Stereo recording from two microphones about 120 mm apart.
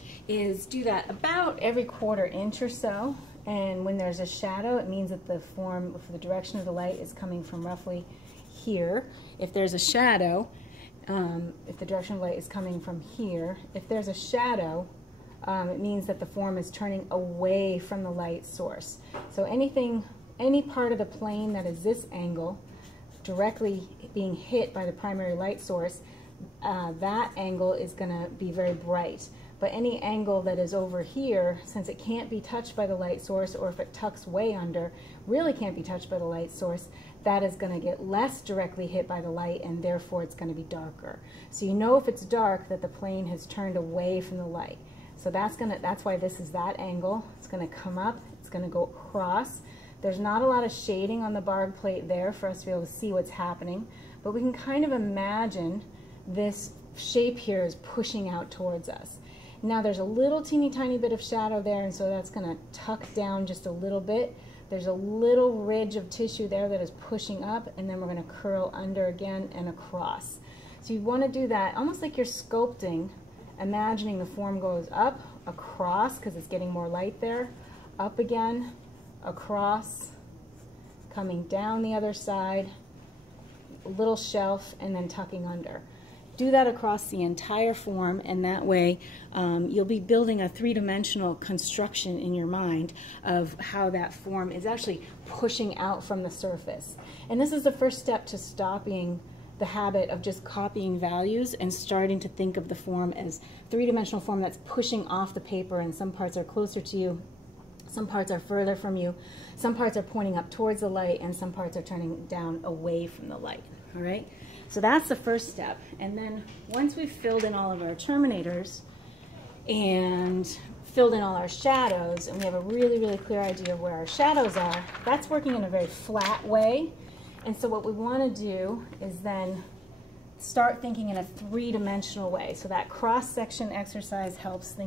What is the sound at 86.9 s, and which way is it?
A woman's voice, 60° left (ahead or behind).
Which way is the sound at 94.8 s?
90° left.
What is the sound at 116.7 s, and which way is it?
Speech, 90° right.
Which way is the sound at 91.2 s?
90° left.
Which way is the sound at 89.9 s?
90° left.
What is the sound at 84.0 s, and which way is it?
A woman's voice, 35° left (ahead or behind).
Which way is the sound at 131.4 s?
30° left (ahead or behind).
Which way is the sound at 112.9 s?
80° left.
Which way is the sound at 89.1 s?
75° left (ahead or behind).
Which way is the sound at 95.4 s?
50° left (ahead or behind).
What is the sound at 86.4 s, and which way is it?
A woman's voice, 35° left (ahead or behind).